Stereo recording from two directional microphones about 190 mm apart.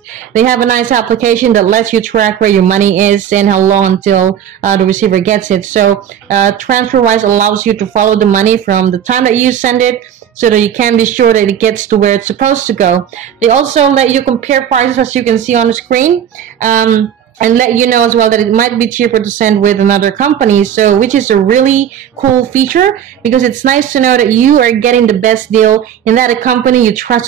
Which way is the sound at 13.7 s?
35° right (ahead or behind).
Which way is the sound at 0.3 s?
45° right (ahead or behind).